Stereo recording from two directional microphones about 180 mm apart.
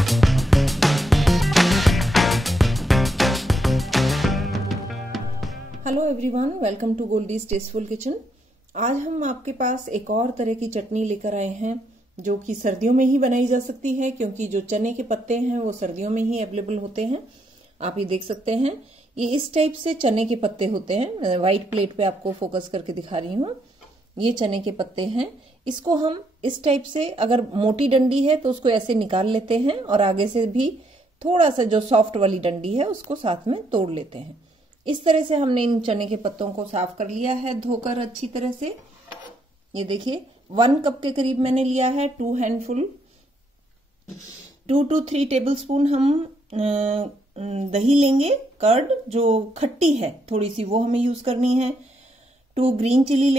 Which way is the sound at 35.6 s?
30° right (ahead or behind).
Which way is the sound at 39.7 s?
25° right (ahead or behind).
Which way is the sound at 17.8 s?
30° right (ahead or behind).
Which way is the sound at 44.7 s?
40° right (ahead or behind).